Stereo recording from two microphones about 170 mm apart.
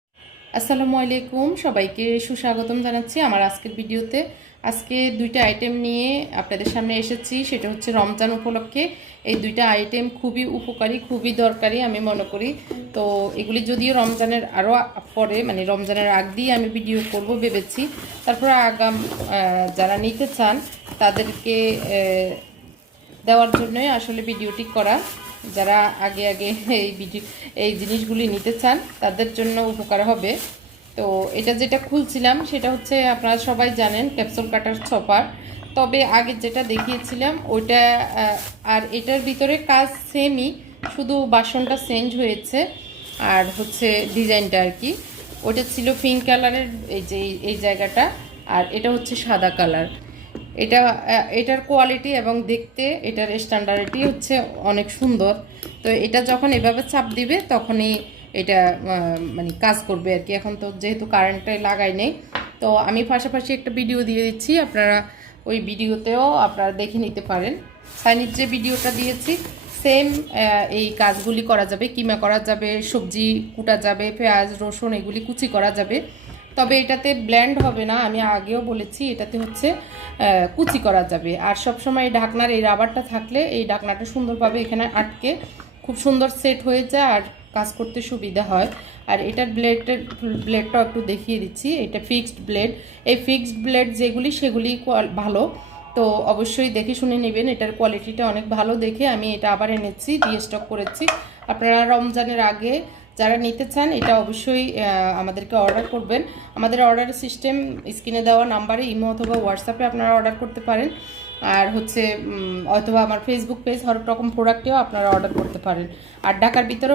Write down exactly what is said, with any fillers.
আসসালামু আলাইকুম, সবাইকে সুস্বাগতম জানাচ্ছি আমার আজকের ভিডিওতে। আজকে দুইটা আইটেম নিয়ে আপনাদের সামনে এসেছি, সেটা হচ্ছে রমজান উপলক্ষে। এই দুইটা আইটেম খুবই উপকারী, খুবই দরকারি আমি মনে করি। তো এগুলি যদিও রমজানের আরও পরে, মানে রমজানের আগ দিয়ে আমি ভিডিও করব ভেবেছি। তারপরে আগাম যারা নিতে চান তাদেরকে দেওয়ার জন্যই আসলে ভিডিওটি করা। যারা আগে আগে এই ভিডিও এই জিনিসগুলি নিতে চান তাদের জন্য উপকার হবে। তো এটা যেটা খুলছিলাম সেটা হচ্ছে, আপনারা সবাই জানেন, ক্যাপসুল কাটার চপার। তবে আগে যেটা দেখিয়েছিলাম ওইটা আর এটার ভিতরে কাজ সেমই, শুধু বাসনটা চেঞ্জ হয়েছে আর হচ্ছে ডিজাইনটা আর কি। ওটা ছিল পিঙ্ক কালারের, এই যে এই জায়গাটা, আর এটা হচ্ছে সাদা কালার। এটা এটার কোয়ালিটি এবং দেখতে এটার স্ট্যান্ডার্ডটি হচ্ছে অনেক সুন্দর। তো এটা যখন এভাবে চাপ দিবে তখনই এটা মানে কাজ করবে আর কি। এখন তো যেহেতু কারেন্টে লাগাই নেই, তো আমি পাশাপাশি একটা ভিডিও দিয়ে দিচ্ছি, আপনারা ওই ভিডিওতেও আপনারা দেখে নিতে পারেন। সাইনির যে ভিডিওটা দিয়েছি সেম এই কাজগুলি করা যাবে, কিমা করা যাবে, সবজি কুটা যাবে, পেঁয়াজ রসুন এগুলি কুচি করা যাবে। তবে এটাতে ব্লেন্ড হবে না, আমি আগেও বলেছি, এটাতে হচ্ছে কুচি করা যাবে। আর সবসময় এই ঢাকনার এই রাবারটা থাকলে এই ঢাকনাটা সুন্দরভাবে এখানে আটকে খুব সুন্দর সেট হয়ে যায় আর কাজ করতে সুবিধা হয়। আর এটার ব্লেডের ব্লেডটাও একটু দেখিয়ে দিচ্ছি, এটা ফিক্সড ব্লেড। এই ফিক্সড ব্লেড যেগুলি সেগুলি ভালো, তো অবশ্যই দেখে শুনে নেবেন। এটার কোয়ালিটিটা অনেক ভালো দেখে আমি এটা আবার এনেছি, রিস্টক করেছি। আপনারা রমজানের আগে যারা নিতে চান এটা অবশ্যই আমাদেরকে অর্ডার করবেন। আমাদের অর্ডার সিস্টেম স্ক্রিনে দেওয়া নাম্বারে ইমো অথবা হোয়াটসঅ্যাপে আপনারা অর্ডার করতে পারেন। আর হচ্ছে অথবা আমার ফেসবুক পেজ হরেক রকম প্রোডাক্টেও আপনারা অর্ডার করতে পারেন। আর ঢাকার ভিতরেও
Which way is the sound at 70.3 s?
40° right (ahead or behind).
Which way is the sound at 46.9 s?
40° right (ahead or behind).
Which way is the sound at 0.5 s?
45° right (ahead or behind).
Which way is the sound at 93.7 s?
40° right (ahead or behind).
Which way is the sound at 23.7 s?
40° right (ahead or behind).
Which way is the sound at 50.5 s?
50° right (ahead or behind).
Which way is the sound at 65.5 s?
45° right (ahead or behind).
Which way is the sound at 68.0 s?
45° right (ahead or behind).